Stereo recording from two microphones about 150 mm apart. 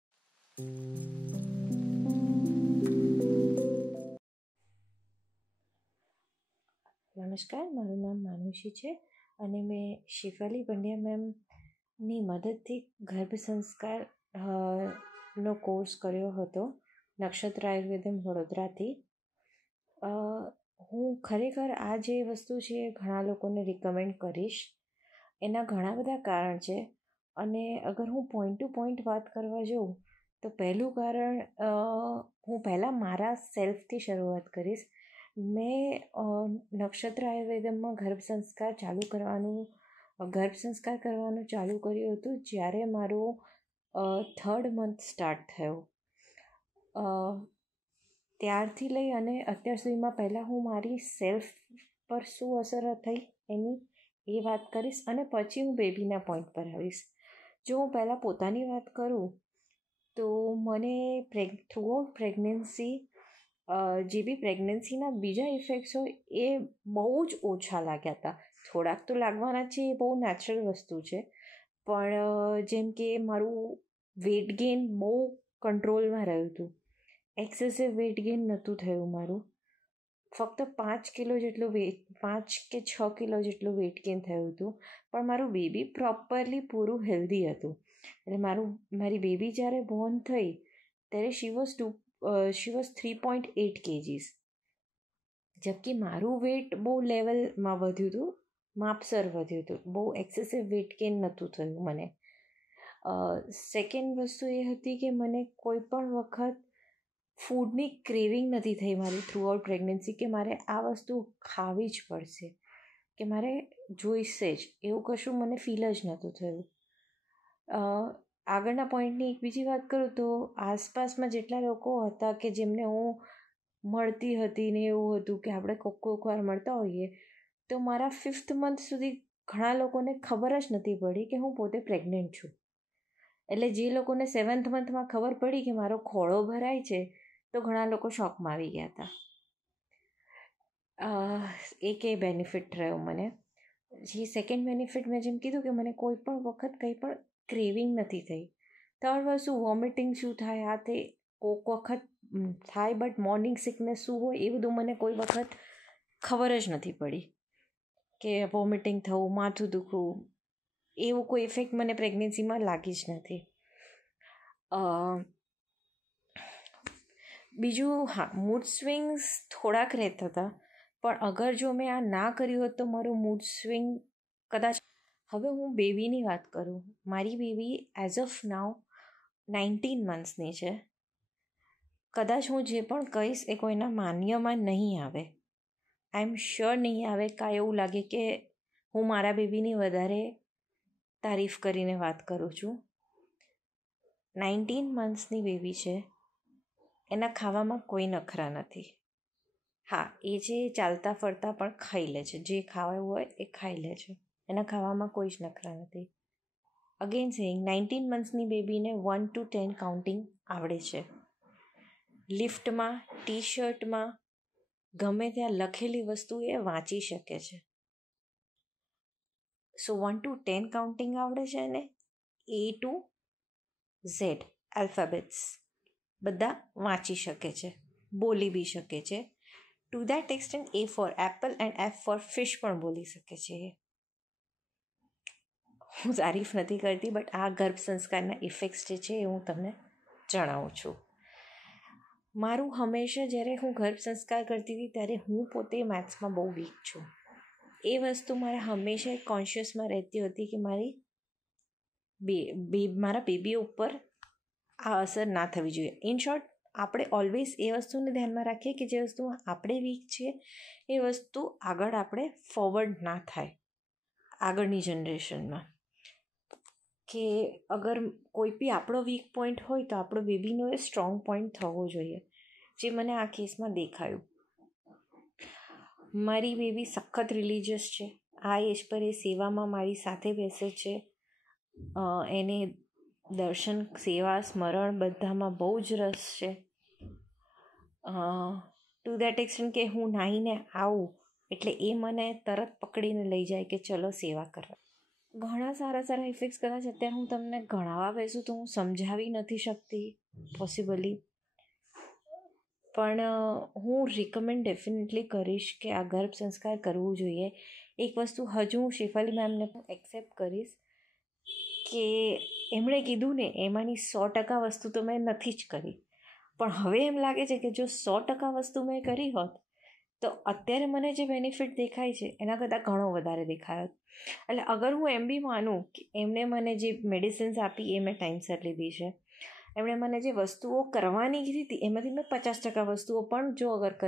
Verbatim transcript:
નમસ્કાર, મારું નામ માનુષી છે અને મેં શિફાલી પંડ્યા મેમની મદદથી ગર્ભ સંસ્કાર નો કોર્સ કર્યો હતો નક્ષત્ર આયુર્વેદમ વડોદરાથી. હું ખરેખર આ જે વસ્તુ છે એ ઘણા લોકોને રિકમેન્ડ કરીશ. એના ઘણા બધા કારણ છે અને અગર હું પોઈન્ટ ટુ પોઈન્ટ વાત કરવા જાઉં તો પહેલું કારણ હું પહેલાં મારા સેલ્ફથી શરૂઆત કરીશ. મેં નક્ષત્ર આયુર્વેદમમાં ગર્ભ સંસ્કાર ચાલુ કરવાનું ગર્ભ સંસ્કાર કરવાનું ચાલુ કર્યું હતું જ્યારે મારો થર્ડ મંથ સ્ટાર્ટ થયો. ત્યારથી લઈ અને અત્યાર સુધીમાં પહેલાં હું મારી સેલ્ફ પર શું અસર થઈ એની એ વાત કરીશ અને પછી હું બેબીના પોઈન્ટ પર આવીશ. જો હું પહેલાં પોતાની વાત કરું તો મને પ્રેગ થ્રુ આઉટ પ્રેગ્નન્સી જે બી પ્રેગ્નન્સીના બીજા ઇફેક્ટ્સ હોય એ બહુ જ ઓછા લાગ્યા હતા. થોડાક તો લાગવાના છે, એ બહુ નેચરલ વસ્તુ છે, પણ જેમ કે મારું વેટ ગેઇન બહુ કંટ્રોલમાં રહ્યું હતું. એક્સેસિવ વેટ ગેઇન નહોતું થયું મારું. ફક્ત પાંચ કિલો જેટલું વેટ પાંચ કે છ કિલો જેટલું વેટ ગેઇન થયું હતું, પણ મારું બેબી પ્રોપરલી પૂરું હેલ્ધી હતું. એટલે મારું મારી બેબી જ્યારે બોર્ન થઈ ત્યારે she was two she was three point eight kgs, જબકિ મારું વેટ બહુ લેવલમાં વધ્યું હતું, માપસર વધ્યું હતું, બહુ એક્સેસિવ વેટ ગેઇન નહોતું થયું મને. સેકન્ડ વસ્તુ એ હતી કે મને કોઈ પણ વખત ફૂડની ક્રેવિંગ નથી થઈ મારી થ્રુ આઉટ પ્રેગ્નન્સી કે મારે આ વસ્તુ ખાવી જ પડશે કે મારે જોઈશે જ, એવું કશું મને ફીલ જ નહોતું થયું. આગળના પોઈન્ટની એક બીજી વાત કરું તો આસપાસમાં જેટલા લોકો હતા કે જેમને હું મળતી હતી ને એવું હતું કે આપણે કોક કોક વાર મળતા હોઈએ, તો મારા ફિફ્થ મંથ સુધી ઘણા લોકોને ખબર જ નથી પડી કે હું પોતે પ્રેગ્નન્ટ છું. એટલે જે લોકોને સેવન્થ મંથમાં ખબર પડી કે મારો ખોળો ભરાય છે તો ઘણા લોકો શોકમાં આવી ગયા હતા. એક એ બેનિફિટ રહ્યો મને. જે સેકન્ડ બેનિફિટ મેં જેમ કીધું કે મને કોઈ પણ વખત કંઈ પણ ક્રેવિંગ નથી થઈ. થર્ડ વસ્તુ વોમિટિંગ શું થાય આ તે કોઈક વખત થાય, બટ મોર્નિંગ સિકનેસ શું હોય એ બધું મને કોઈ વખત ખબર જ નથી પડી કે વોમિટિંગ થવું, માથું દુખવું, એવું કોઈ ઇફેક્ટ મને પ્રેગ્નન્સીમાં લાગી જ નથી. બીજું હા, મૂડ સ્વિંગ્સ થોડાક રહેતા હતા, પણ અગર જો મેં આ ના કર્યું હોત તો મારું મૂડ સ્વિંગ કદાચ. હવે હું બેબીની વાત કરું. મારી baby as of now nineteen મંથ્સની છે કદાચ હું જે પણ કહીશ એ કોઈના માન્યમાં નહીં આવે, આઈ એમ શ્યોર નહીં આવે. કાંઈ એવું લાગે કે હું મારા બેબીની વધારે તારીફ કરીને વાત કરું છું. નાઇન્ટીન મંથ્સની બેબી છે, એના ખાવામાં કોઈ નખરા નથી. હા, એ જે ચાલતા ફરતા પણ ખાઈ લે છે, જે ખાવું હોય એ ખાઈ લે છે, એના ખાવામાં કોઈ જ નખરા નથી. Again saying, nineteen મંથ્સની બેબીને one two ten counting આવડે છે. લિફ્ટમાં, ટી શર્ટમાં, ગમે ત્યાં લખેલી વસ્તુ એ વાંચી શકે છે. સો વન ટુ ટેન કાઉન્ટિંગ આવડે છે એને, એ ટુ ઝેડ આલ્ફાબેટ્સ બધા વાંચી શકે છે, બોલી બી શકે છે. Two that extent A four Apple and F four fish પણ બોલી શકે છે. હું તારીફ નથી કરતી, બટ આ ગર્ભ સંસ્કારના ઇફેક્ટ્સ જે છે એ હું તમને જણાવું છું. મારું હંમેશા જ્યારે હું ગર્ભ સંસ્કાર કરતી હતી ત્યારે હું પોતે મેથ્સમાં બહુ વીક છું. એ વસ્તુ મારા હંમેશા એક કોન્શિયસમાં રહેતી હતી કે મારી બે બે મારા બેબી ઉપર આ અસર ના થવી જોઈએ. ઇન શોર્ટ, આપણે ઓલવેઝ એ વસ્તુને ધ્યાનમાં રાખીએ કે જે વસ્તુમાં આપણે વીક છીએ એ વસ્તુ આગળ આપણે ફોરવર્ડ ના થાય આગળની જનરેશનમાં. કે અગર કોઈ બી આપણો વીક પોઈન્ટ હોય તો આપણો બેબીનો એ સ્ટ્રોંગ પોઈન્ટ થવો જોઈએ, જે મને આ કેસમાં દેખાયું. મારી બેબી સખત રિલિજિયસ છે. આ એજ પર એ સેવામાં મારી સાથે બેસે છે. એને દર્શન, સેવા, સ્મરણ બધામાં બહુ જ રસ છે. ટુ દેટ એક્સટેન્ટ કે હું નાહીને આવું એટલે એ મને તરત પકડીને લઈ જાય કે ચલો સેવા કરવા. ઘણા સારા સારા ઇફેક્ટ્સ કદાચ અત્યારે હું તમને ગણાવવા બેસું તો હું સમજાવી નથી શકતી પોસિબલી, પણ હું રિકમેન્ડ ડેફિનેટલી કરીશ કે આ ગર્ભ સંસ્કાર કરવું જોઈએ. એક વસ્તુ હજુ હું શેફાલી મેમને પણ એક્સેપ્ટ કરીશ કે એમણે કીધું ને એમાંની સો ટકા વસ્તુ તો મેં નથી જ કરી, પણ હવે એમ લાગે છે કે જો સો ટકા વસ્તુ મેં કરી હોત તો અત્યારે મને જે બેનિફિટ દેખાય છે એના કરતાં ઘણો વધારે દેખાયો. એટલે અગર હું એમ બી માનું કે એમણે મને જે મેડિસિન્સ આપી એ મેં ટાઈમસર લીધી છે, એમણે મને જે વસ્તુઓ કરવાની કીધી હતી એમાંથી મેં પચાસ ટકા વસ્તુઓ પણ જો અગર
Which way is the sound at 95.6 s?
10° right (ahead or behind).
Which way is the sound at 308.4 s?
10° right (ahead or behind).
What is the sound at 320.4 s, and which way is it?
Speech, 5° right (ahead or behind).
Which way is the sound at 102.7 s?
10° right (ahead or behind).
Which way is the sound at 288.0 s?
15° right (ahead or behind).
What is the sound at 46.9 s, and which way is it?
Speech, 10° right (ahead or behind).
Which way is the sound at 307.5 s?
90° right.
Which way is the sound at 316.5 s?
10° right (ahead or behind).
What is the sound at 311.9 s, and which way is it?
Speech, 10° right (ahead or behind).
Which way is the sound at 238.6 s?
Centre (ahead or behind).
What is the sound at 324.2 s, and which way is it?
Speech, 10° right (ahead or behind).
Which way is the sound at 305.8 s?
10° right (ahead or behind).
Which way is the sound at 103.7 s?
5° right (ahead or behind).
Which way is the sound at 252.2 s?
5° right (ahead or behind).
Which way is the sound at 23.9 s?
15° right (ahead or behind).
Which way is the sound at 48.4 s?
10° right (ahead or behind).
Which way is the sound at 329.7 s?
10° right (ahead or behind).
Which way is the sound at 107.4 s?
10° right (ahead or behind).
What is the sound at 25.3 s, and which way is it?
Speech, 10° right (ahead or behind).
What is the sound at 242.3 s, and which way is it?
A woman's voice, centre (ahead or behind).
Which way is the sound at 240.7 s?
Centre (ahead or behind).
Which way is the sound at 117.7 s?
15° right (ahead or behind).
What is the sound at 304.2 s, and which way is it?
A woman's voice, 5° right (ahead or behind).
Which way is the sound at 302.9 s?
10° right (ahead or behind).